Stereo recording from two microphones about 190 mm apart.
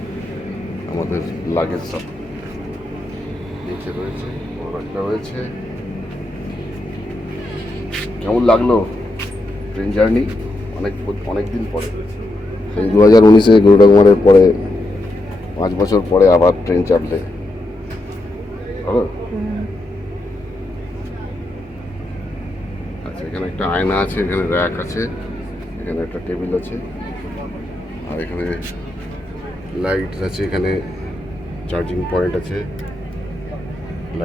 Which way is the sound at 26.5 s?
10° left (ahead or behind).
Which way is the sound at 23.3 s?
5° left (ahead or behind).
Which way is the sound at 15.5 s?
20° left (ahead or behind).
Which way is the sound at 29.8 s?
5° right (ahead or behind).